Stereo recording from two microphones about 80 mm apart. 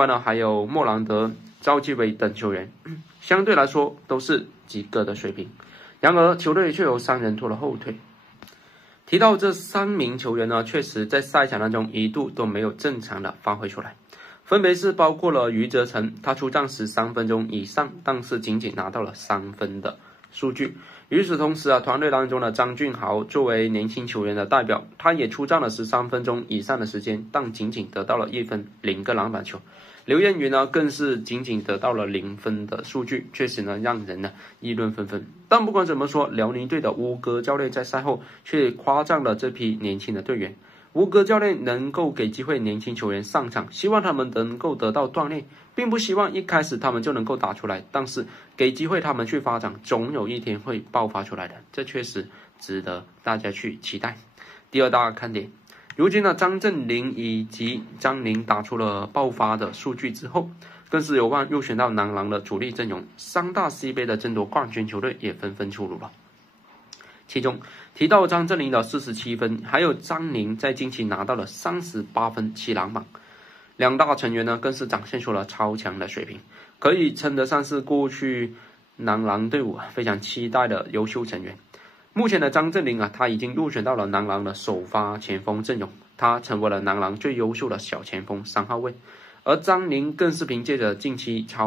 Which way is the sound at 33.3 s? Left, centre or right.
Centre.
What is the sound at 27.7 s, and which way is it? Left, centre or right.
Speech, centre.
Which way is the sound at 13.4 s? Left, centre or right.
Right.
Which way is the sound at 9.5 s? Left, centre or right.
Right.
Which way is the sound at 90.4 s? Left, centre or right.
Centre.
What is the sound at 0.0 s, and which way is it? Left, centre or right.
Speech, centre.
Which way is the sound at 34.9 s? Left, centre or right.
Centre.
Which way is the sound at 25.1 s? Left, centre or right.
Right.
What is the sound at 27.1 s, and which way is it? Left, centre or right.
Speech, right.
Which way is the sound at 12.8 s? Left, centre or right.
Right.